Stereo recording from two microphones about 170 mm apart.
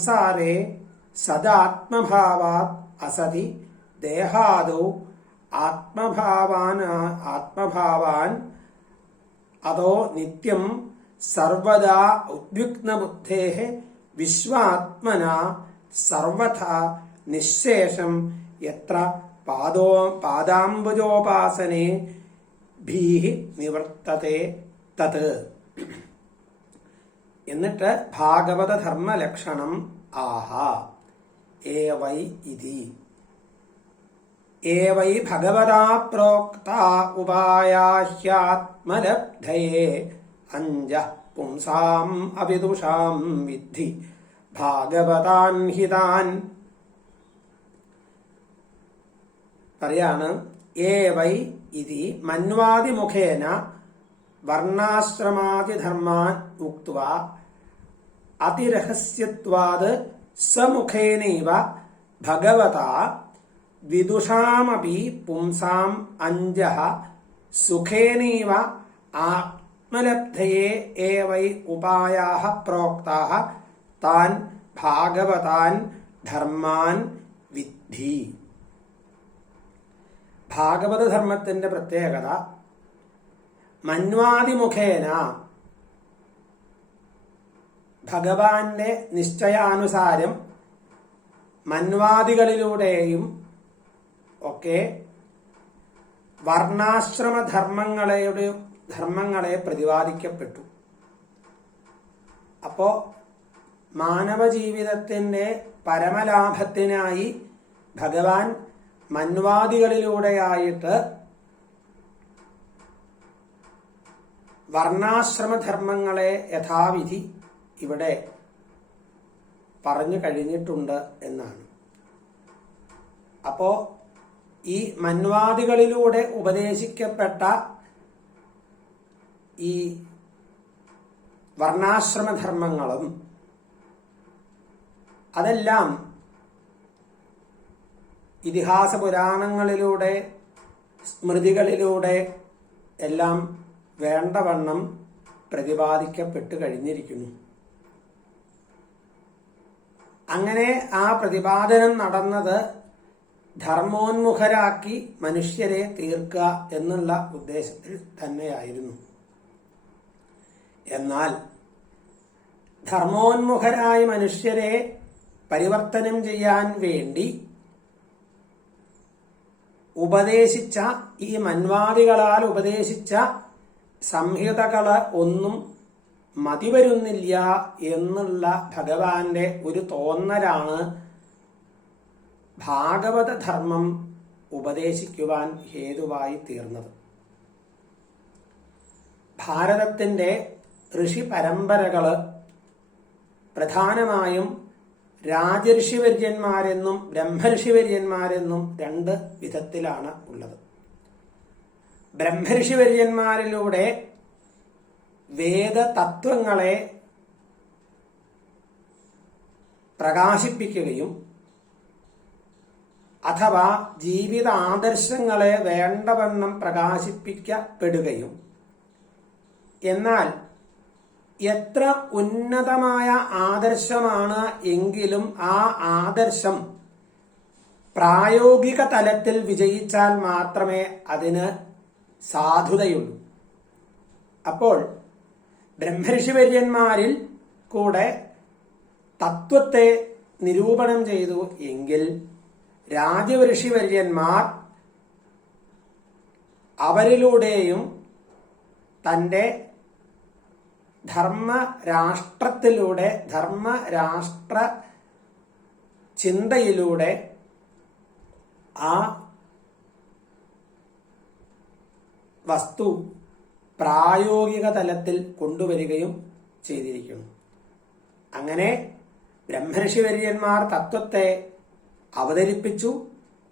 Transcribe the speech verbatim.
संसारे सदात्मभावात् असति देहादौ आत्मभावान् आत्मभावान् अतो नित्यं सर्वदा उद्विग्नबुद्धेः विश्वात्मना सर्वथा निःशेषं यत्र पादो पादाम्बुजोपासने भीः निवर्तते तत् എന്നിട്ട് ഭാഗവത ധർമ്മലക്ഷണം ആഹാ ഏവൈ ഇതി ഏവൈ ഭഗവതാ പ്രോക്ത ഉപായാഹ്യാത്മലബ്ധയേ അഞ്ജഃ പുംസാം അവിദുഷാം വിദ്ധി ഭാഗവതാൻ ഹിതാൻ. പറയാണ് ഏവൈ ഇതി മന്വാദി മുഖേന വർണ്ണാശ്രമാദി ധർമാൻ ഉക്ത്വാ അതിരഹസ്യത്വാത് സമുഖേനൈവ ഭഗവതാ വിദുഷാമപി പുംസാം അഞ്ജഃ സുഖേനൈവ ആത്മലബ്ധയേ ഏവൈ ഉപായാഃ പ്രോക്താഃ താൻ ഭാഗവതാൻ ധർമാൻ വിദ്ധി. ഭാഗവത ധർമ്മത്തിന്റെ പ്രത്യേകത മന്വാദിമുഖേന ഭഗവാന്റെ നിശ്ചയാനുസാരം മന്വാദികളിലൂടെയും ഒക്കെ വർണ്ണാശ്രമ ധർമ്മങ്ങളുടെ ധർമ്മങ്ങളെ പ്രതിപാദിക്കപ്പെട്ടു. അപ്പോ മാനവ ജീവിതത്തിന്റെ പരമലാഭത്തിനായി ഭഗവാൻ മന്വാദികളിലൂടെയായിട്ട് വർണ്ണാശ്രമധർമ്മങ്ങളെ യഥാവിധി ഇവിടെ പറഞ്ഞു കഴിഞ്ഞിട്ടുണ്ട് എന്നാണ്. അപ്പോ ഈ മന്വാദികളിലൂടെ ഉപദേശിക്കപ്പെട്ട ഈ വർണ്ണാശ്രമധർമ്മങ്ങളും അതെല്ലാം ഇതിഹാസ പുരാണങ്ങളിലൂടെ സ്മൃതികളിലൂടെ എല്ലാം വേണ്ടവണ്ണം പ്രതിപാദിക്കപ്പെട്ടു കഴിഞ്ഞിരിക്കുന്നു. അങ്ങനെ ആ പ്രതിപാദനം നടന്നത് ധർമ്മോന്മുഖരാക്കി മനുഷ്യരെ തീർക്കുക എന്നുള്ള ഉദ്ദേശത്തിൽ തന്നെയായിരുന്നു. എന്നാൽ ധർമ്മോന്മുഖരായ മനുഷ്യരെ പരിവർത്തനം ചെയ്യാൻ വേണ്ടി ഉപദേശിച്ച ഈ മന്വാദികളാൽ ഉപദേശിച്ച സംഹിതകള് ഒന്നും മതിവരുന്നില്ല എന്നുള്ള ഭഗവാന്റെ ഒരു തോന്നലാണ് ഭാഗവത ധർമ്മം ഉപദേശിക്കുവാൻ ഹേതുവായി തീർന്നത്. ഭാരതത്തിന്റെ ഋഷി പരമ്പരകള് പ്രധാനമായും രാജഋഷിവര്യന്മാരെന്നും ബ്രഹ്മഋഷിവര്യന്മാരെന്നും രണ്ട് വിധത്തിലാണ് ഉള്ളത്. ബ്രഹ്മഋഷിവര്യന്മാരിലൂടെ വേദതത്വങ്ങളെ പ്രകാശിപ്പിക്കുകയും അഥവാ ജീവിത ആദർശങ്ങളെ വേണ്ടവണ്ണം പ്രകാശിപ്പിക്കപ്പെടുകയും, എന്നാൽ എത്ര ഉന്നതമായ ആദർശമാണ് എങ്കിലും ആ ആദർശം പ്രായോഗിക തലത്തിൽ വിജയിച്ചാൽ മാത്രമേ അതിന് സാധുതയുള്ളൂ. അപ്പോൾ ബ്രഹ്മഋഷിവര്യന്മാരിൽ കൂടെ തത്വത്തെ നിരൂപണം ചെയ്തു എങ്കിൽ രാജഋഷിവര്യന്മാർ അവരിലൂടെയും തന്റെ ധർമ്മരാഷ്ട്രത്തിലൂടെ ധർമ്മരാഷ്ട്ര ചിന്തയിലൂടെ ആ വസ്തു പ്രായോഗിക തലത്തിൽ കൊണ്ടുവരികയും ചെയ്തിരിക്കുന്നു. അങ്ങനെ ബ്രഹ്മഋഷിവര്യന്മാർ തത്വത്തെ അവതരിപ്പിച്ചു.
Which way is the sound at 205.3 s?
10° right (ahead or behind).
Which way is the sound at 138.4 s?
5° right (ahead or behind).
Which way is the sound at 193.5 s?
10° right (ahead or behind).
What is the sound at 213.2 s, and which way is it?
Speech, 5° right (ahead or behind).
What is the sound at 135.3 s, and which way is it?
A man's voice, 10° right (ahead or behind).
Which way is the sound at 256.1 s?
10° right (ahead or behind).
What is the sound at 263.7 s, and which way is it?
Speech, 10° right (ahead or behind).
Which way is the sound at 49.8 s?
5° right (ahead or behind).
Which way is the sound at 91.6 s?
5° right (ahead or behind).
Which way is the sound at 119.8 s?
10° right (ahead or behind).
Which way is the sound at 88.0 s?
10° right (ahead or behind).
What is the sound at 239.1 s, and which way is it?
A woman's voice, 10° right (ahead or behind).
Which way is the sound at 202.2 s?
10° right (ahead or behind).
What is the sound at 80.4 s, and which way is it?
Speech, 5° right (ahead or behind).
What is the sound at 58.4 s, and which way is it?
Speech, 10° right (ahead or behind).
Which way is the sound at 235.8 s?
10° right (ahead or behind).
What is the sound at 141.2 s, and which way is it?
Speech, 10° right (ahead or behind).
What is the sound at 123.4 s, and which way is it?
A man's voice, 5° right (ahead or behind).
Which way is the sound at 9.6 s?
10° right (ahead or behind).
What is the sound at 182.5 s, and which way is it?
Speech, 10° right (ahead or behind).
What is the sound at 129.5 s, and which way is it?
Speech, 10° right (ahead or behind).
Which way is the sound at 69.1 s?
10° right (ahead or behind).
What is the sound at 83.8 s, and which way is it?
Speech, 10° right (ahead or behind).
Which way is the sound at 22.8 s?
5° right (ahead or behind).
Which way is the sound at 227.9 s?
10° right (ahead or behind).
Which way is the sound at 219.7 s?
5° right (ahead or behind).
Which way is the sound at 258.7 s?
10° right (ahead or behind).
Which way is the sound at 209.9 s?
10° right (ahead or behind).